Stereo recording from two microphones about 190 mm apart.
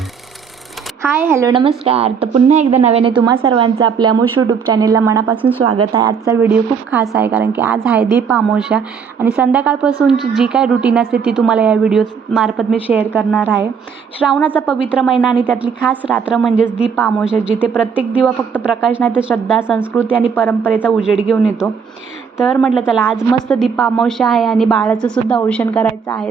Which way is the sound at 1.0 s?
15° right (ahead or behind).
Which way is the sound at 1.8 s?
30° right (ahead or behind).